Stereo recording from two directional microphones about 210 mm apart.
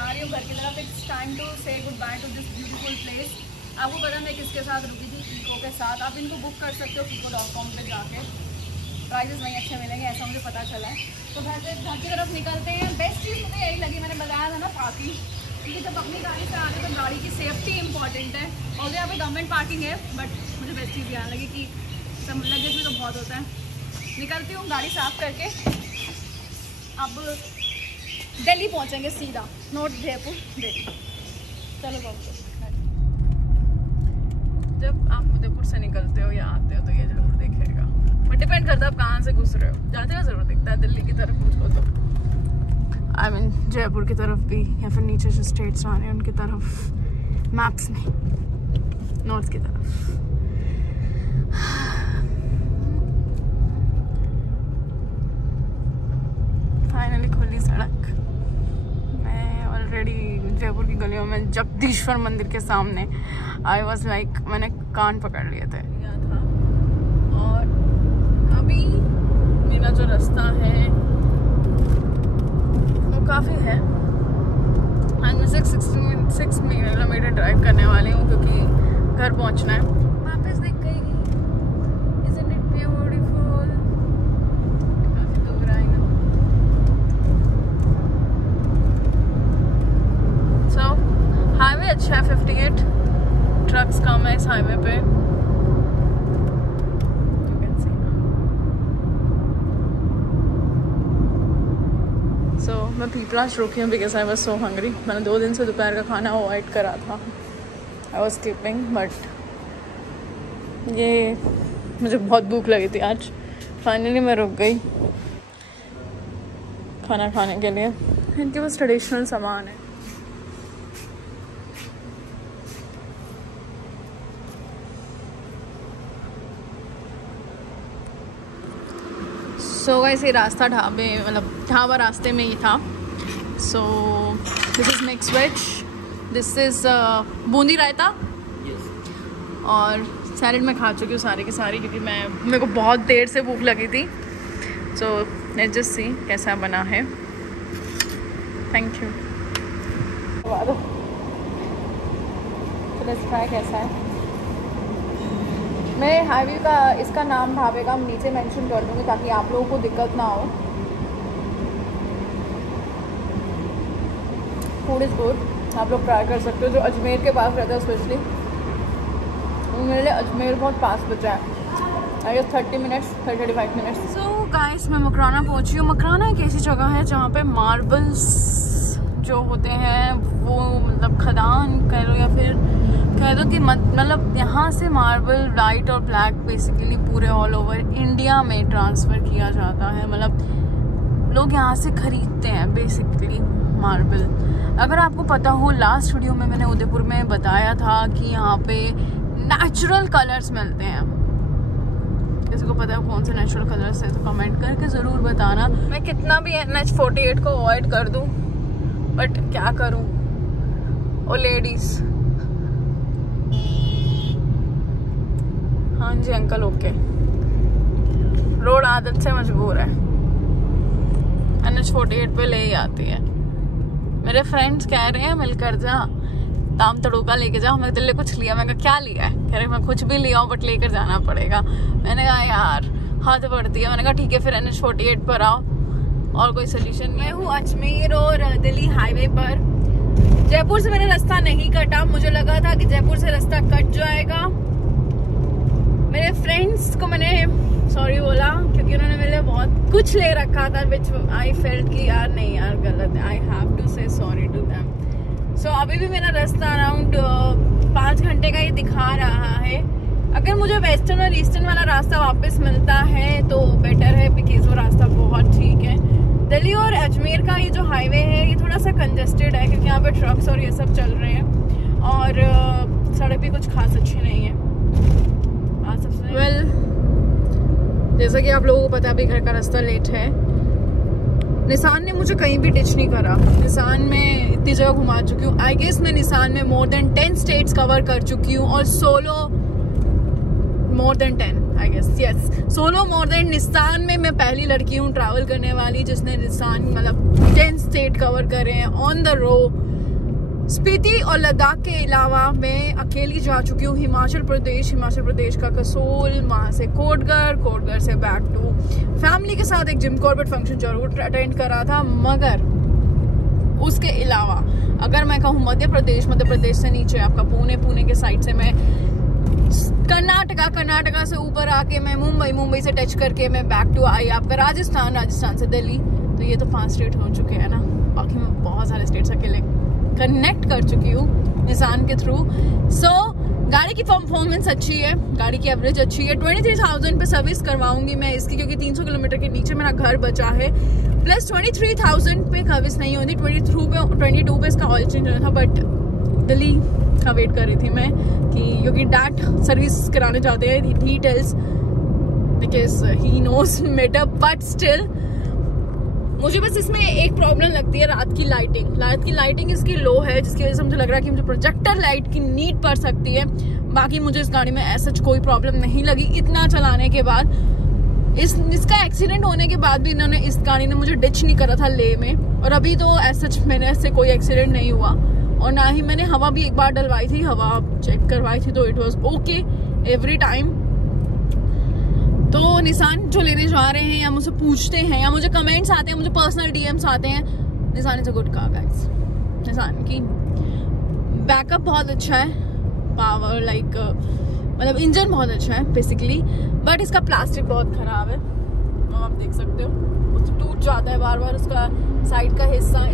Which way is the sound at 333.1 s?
20° right (ahead or behind).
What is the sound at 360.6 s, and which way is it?
Speech, 15° right (ahead or behind).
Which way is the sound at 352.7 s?
20° right (ahead or behind).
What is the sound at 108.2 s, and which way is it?
Speech, 15° right (ahead or behind).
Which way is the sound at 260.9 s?
Centre (ahead or behind).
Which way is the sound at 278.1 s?
20° right (ahead or behind).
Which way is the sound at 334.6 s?
25° right (ahead or behind).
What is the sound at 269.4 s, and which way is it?
Speech, centre (ahead or behind).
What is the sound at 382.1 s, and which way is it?
Speech, 25° right (ahead or behind).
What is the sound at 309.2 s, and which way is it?
Speech, 15° right (ahead or behind).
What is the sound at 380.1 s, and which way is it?
Speech, 20° right (ahead or behind).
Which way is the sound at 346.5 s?
15° right (ahead or behind).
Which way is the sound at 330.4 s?
15° right (ahead or behind).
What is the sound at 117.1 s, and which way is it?
A woman's voice, 25° right (ahead or behind).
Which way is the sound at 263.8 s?
Centre (ahead or behind).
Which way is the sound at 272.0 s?
Centre (ahead or behind).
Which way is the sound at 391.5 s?
20° right (ahead or behind).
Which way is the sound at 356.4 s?
30° left (ahead or behind).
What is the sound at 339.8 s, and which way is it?
Speech, 15° right (ahead or behind).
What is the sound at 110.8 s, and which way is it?
Speech, 20° right (ahead or behind).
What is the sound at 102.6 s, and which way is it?
A woman's voice, 5° right (ahead or behind).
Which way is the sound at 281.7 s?
15° right (ahead or behind).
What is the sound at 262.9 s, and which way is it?
Speech, centre (ahead or behind).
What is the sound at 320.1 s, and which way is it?
Speech, 20° right (ahead or behind).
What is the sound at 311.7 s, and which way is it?
Speech, 20° right (ahead or behind).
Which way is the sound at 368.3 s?
20° right (ahead or behind).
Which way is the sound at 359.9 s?
Centre (ahead or behind).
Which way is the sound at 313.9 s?
20° right (ahead or behind).